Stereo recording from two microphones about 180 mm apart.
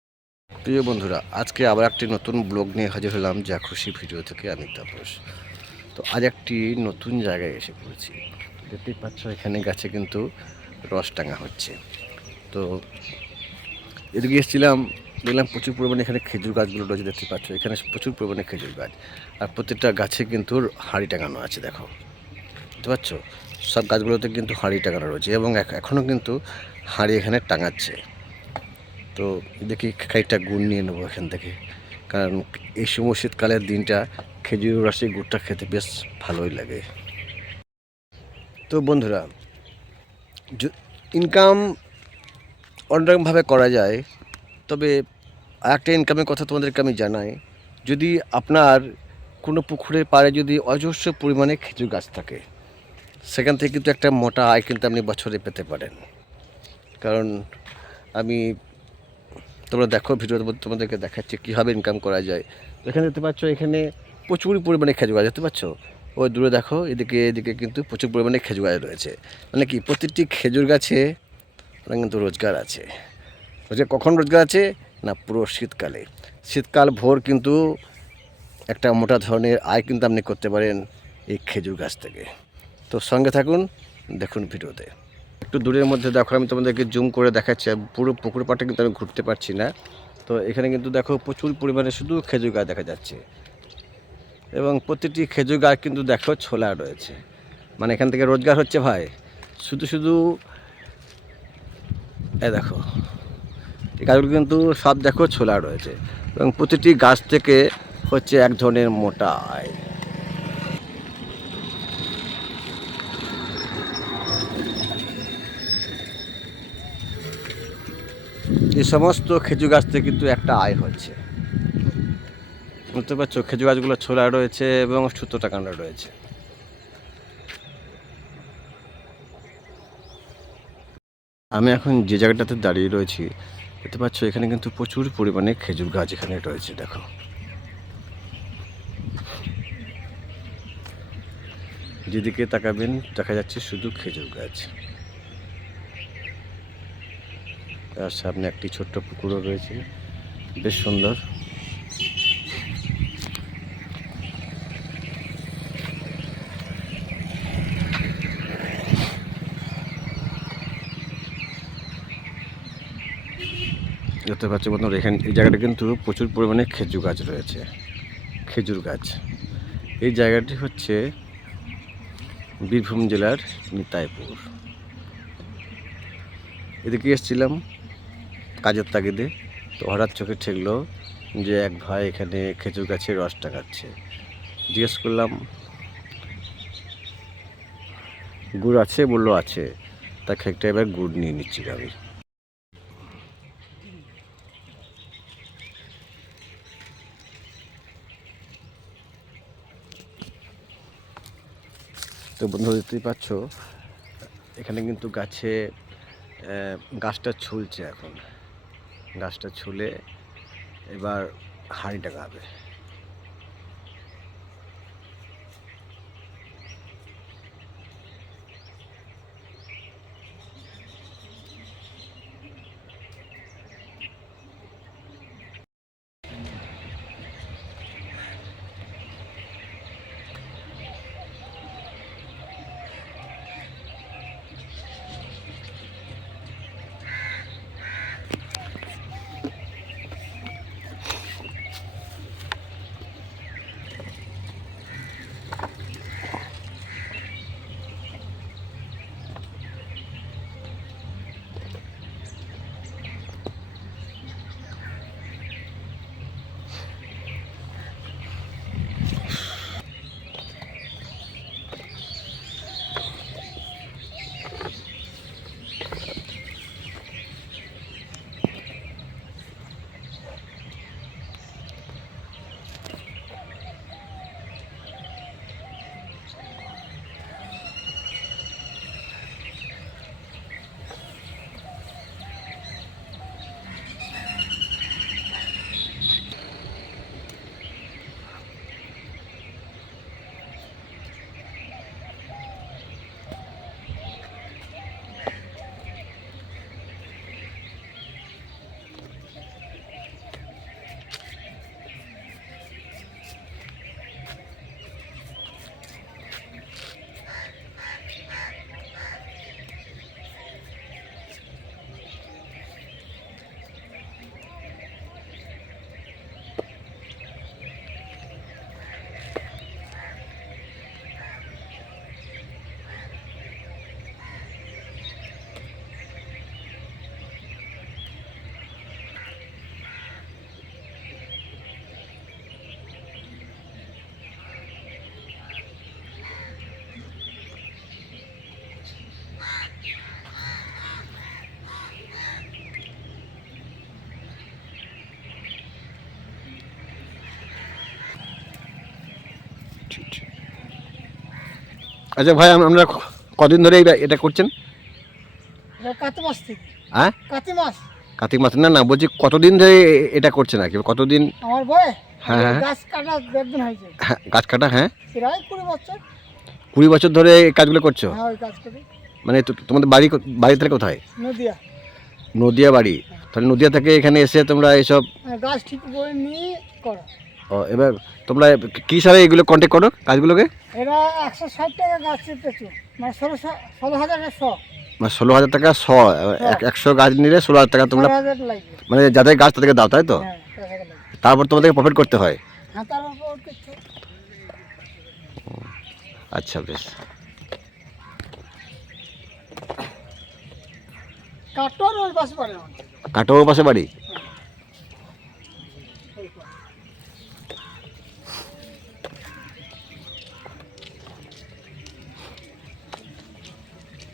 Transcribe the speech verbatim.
প্রিয় বন্ধুরা, আজকে আবার একটি নতুন ব্লগ নিয়ে হাজির হলাম যা খুশি ভিডিও থেকে আমি তাপস। তো আজ একটি নতুন জায়গায় এসে পড়েছি। দেখতেই পাচ্ছ এখানে গাছে কিন্তু রস টাঙা হচ্ছে। তো এদিকে এসেছিলাম, দেখলাম প্রচুর পরিমাণে এখানে খেজুর গাছগুলো রয়েছে। দেখতে পাচ্ছ এখানে প্রচুর পরিমাণে খেজুর গাছ, আর প্রত্যেকটা গাছে কিন্তু হাঁড়ি টাঙানো আছে। দেখো দেখতে পাচ্ছ সব গাছগুলোতে কিন্তু হাঁড়ি টাঙানো রয়েছে এবং এখনও কিন্তু হাঁড়ি এখানে টাঙাচ্ছে। তো দেখি খানিকটা গুড় নিয়ে নেবো এখান থেকে, কারণ এই সময় শীতকালের দিনটা খেজুর রসে গুড়টা খেতে বেশ ভালোই লাগে। তো বন্ধুরা, ইনকাম অন্যরকমভাবে করা যায়, তবে একটা ইনকামের কথা তোমাদেরকে আমি জানাই। যদি আপনার কোনো পুকুরের পাড়ে যদি অজস্র পরিমাণে খেজুর গাছ থাকে, সেখান থেকে কিন্তু একটা মোটা আয় কিন্তু আপনি বছরে পেতে পারেন। কারণ আমি তোমরা দেখো ভিডিওর মধ্যে তোমাদেরকে দেখাচ্ছি কীভাবে ইনকাম করা যায়। এখানে দেখতে পাচ্ছ এখানে প্রচুর পরিমাণে খেজুর গাছ দেখতে পাচ্ছ। ওই দূরে দেখো, এদিকে এদিকে কিন্তু প্রচুর পরিমাণে খেজুর গাছ রয়েছে। মানে কি প্রতিটি খেজুর গাছে কিন্তু রোজগার আছে। রোজগার কখন রোজগার আছে না, পুরো শীতকালে। শীতকাল ভোর কিন্তু একটা মোটা ধরনের আয় কিন্তু আপনি করতে পারেন এই খেজুর গাছ থেকে। তো সঙ্গে থাকুন, দেখুন ভিডিওতে। একটু দূরের মধ্যে দেখো, আমি তোমাদেরকে জুম করে দেখাচ্ছি। পুরো পুকুর পাড়টা কিন্তু আমি ঘুরতে পারছি না। তো এখানে কিন্তু দেখো প্রচুর পরিমাণে শুধু খেজুর গাছ দেখা যাচ্ছে, এবং প্রতিটি খেজুর গাছ কিন্তু দেখো ছোলা রয়েছে। মানে এখান থেকে রোজগার হচ্ছে ভাই। শুধু শুধু এ দেখো এই গাছগুলো কিন্তু সব দেখো ছোলা রয়েছে, এবং প্রতিটি গাছ থেকে হচ্ছে এক ধরনের মোটা আয়। এই সমস্ত খেজুর গাছ থেকে কিন্তু একটা আয় হচ্ছে, বুঝতে পারছো। খেজুর গাছগুলো ছোলা রয়েছে এবং সুতো টাঙানো রয়েছে। আমি এখন যে জায়গাটাতে দাঁড়িয়ে রয়েছি দেখতে পাচ্ছ এখানে কিন্তু প্রচুর পরিমাণে খেজুর গাছ এখানে রয়েছে। দেখো যেদিকে তাকাবেন দেখা যাচ্ছে শুধু খেজুর গাছ। তার সামনে একটি ছোট্ট পুকুরও রয়েছে, বেশ সুন্দর। দেখতে পাচ্ছি বন্ধুরা, এখানে এই জায়গাটা কিন্তু প্রচুর পরিমাণে খেজুর গাছ রয়েছে। খেজুর গাছ এই জায়গাটি হচ্ছে বীরভূম জেলার নিতাইপুর। এদিকে এসেছিলাম কাজের তাগিদে, তো হঠাৎ চোখে ঠেকলো যে এক ভাই এখানে খেজুর গাছে রস টাঙাচ্ছে। জিজ্ঞেস করলাম গুড় আছে, বললো আছে। তা একটা এবার গুড় নিয়ে নিচ্ছি আমি। তো বন্ধু দেখতেই পাচ্ছ এখানে কিন্তু গাছে গাছটা ঝুলছে। এখন গাছটা ঝুলে এবার হাঁড়ি টাঙাবে। আচ্ছা ভাই, আমরা কদিন ধরে এটা করছেন? কার্তিক মাস থেকে। হ্যাঁ, কার্তিক মাস। কার্তিক মাস না না বলছি কতদিন ধরে এটা করছেন আর কি? কতদিন? আমার বয়স, হ্যাঁ হ্যাঁ, গাছ কাটা একদিন হয়েছে। হ্যাঁ, গাছ কাটা, হ্যাঁ প্রায় কুড়ি বছর। কুড়ি বছর ধরে এই কাজগুলো করছো? হ্যাঁ, ওই কাজ করি। মানে তোমাদের বাড়ি বাড়ি থেকে কোথায়? নদিয়া। নদিয়া বাড়ি। তাহলে নদিয়া থেকে এখানে এসে তোমরা এইসব গাছ ঠিক করে নিয়ে করো? ও, এবার তোমরা কি সারে এগুলো কন্ট্যাক্ট করো কাজগুলোকে? এরা একশো ষাট টাকা গাছের পেছু, মানে ষোলো ষোলো হাজার শ, মানে ষোলো হাজার টাকা শ। একশো গাছ নিলে ষোলো হাজার টাকা তোমরা, মানে যাদের গাছ তাদেরকে দাও, তাই তো? তারপর তোমাদেরকে প্রফিট করতে হয়? হ্যাঁ, তারপর করতে। আচ্ছা, বেশ। কাটোর ওর পাশে বাড়ি। কাটোর ওর পাশে বাড়ি।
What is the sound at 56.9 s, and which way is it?
Speech, centre (ahead or behind).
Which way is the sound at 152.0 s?
55° right (ahead or behind).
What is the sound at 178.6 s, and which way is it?
Speech, centre (ahead or behind).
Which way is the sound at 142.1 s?
Centre (ahead or behind).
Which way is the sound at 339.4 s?
20° left (ahead or behind).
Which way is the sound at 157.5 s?
55° right (ahead or behind).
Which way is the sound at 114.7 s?
40° right (ahead or behind).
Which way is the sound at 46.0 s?
Centre (ahead or behind).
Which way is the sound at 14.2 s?
10° right (ahead or behind).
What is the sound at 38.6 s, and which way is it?
Speech, 5° left (ahead or behind).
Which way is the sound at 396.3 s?
Centre (ahead or behind).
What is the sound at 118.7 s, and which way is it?
Speech, centre (ahead or behind).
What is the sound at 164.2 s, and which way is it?
Speech, 5° right (ahead or behind).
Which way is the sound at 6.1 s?
5° right (ahead or behind).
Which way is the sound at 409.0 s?
5° left (ahead or behind).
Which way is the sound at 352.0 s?
5° right (ahead or behind).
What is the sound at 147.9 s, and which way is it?
Speech, centre (ahead or behind).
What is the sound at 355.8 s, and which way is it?
Speech, 5° left (ahead or behind).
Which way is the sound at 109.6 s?
45° left (ahead or behind).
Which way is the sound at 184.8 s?
5° right (ahead or behind).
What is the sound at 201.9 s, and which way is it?
Speech, 20° right (ahead or behind).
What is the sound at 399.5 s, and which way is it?
Vehicle, 5° left (ahead or behind).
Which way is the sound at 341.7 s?
35° left (ahead or behind).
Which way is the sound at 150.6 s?
10° right (ahead or behind).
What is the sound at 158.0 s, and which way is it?
Vehicle, 65° right (ahead or behind).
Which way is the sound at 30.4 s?
20° right (ahead or behind).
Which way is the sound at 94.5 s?
Centre (ahead or behind).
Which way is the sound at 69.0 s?
Centre (ahead or behind).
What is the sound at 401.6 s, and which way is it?
Speech, 5° left (ahead or behind).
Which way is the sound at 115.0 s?
55° right (ahead or behind).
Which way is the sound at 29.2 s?
Centre (ahead or behind).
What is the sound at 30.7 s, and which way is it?
Speech, 5° left (ahead or behind).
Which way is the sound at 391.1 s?
5° left (ahead or behind).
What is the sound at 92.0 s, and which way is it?
Speech, centre (ahead or behind).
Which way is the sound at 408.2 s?
15° right (ahead or behind).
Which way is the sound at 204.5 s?
5° right (ahead or behind).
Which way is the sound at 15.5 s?
15° right (ahead or behind).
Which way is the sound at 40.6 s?
Centre (ahead or behind).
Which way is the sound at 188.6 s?
10° right (ahead or behind).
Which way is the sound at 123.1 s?
Centre (ahead or behind).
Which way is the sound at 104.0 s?
Centre (ahead or behind).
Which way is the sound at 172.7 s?
5° right (ahead or behind).